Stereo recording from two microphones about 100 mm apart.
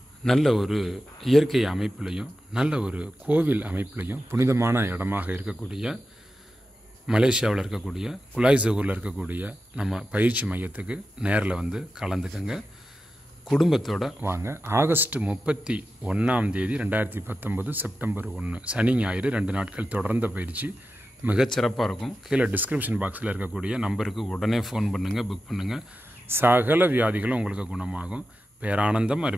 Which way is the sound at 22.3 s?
15° right (ahead or behind).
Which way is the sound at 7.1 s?
10° right (ahead or behind).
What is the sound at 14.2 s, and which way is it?
Speech, 25° right (ahead or behind).